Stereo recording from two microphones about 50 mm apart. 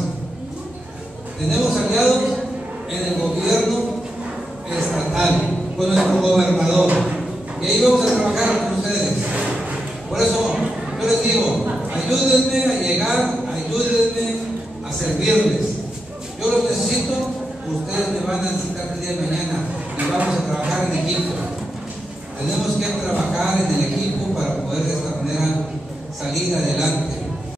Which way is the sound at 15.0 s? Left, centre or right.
Centre.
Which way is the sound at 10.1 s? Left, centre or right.
Centre.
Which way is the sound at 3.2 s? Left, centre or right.
Centre.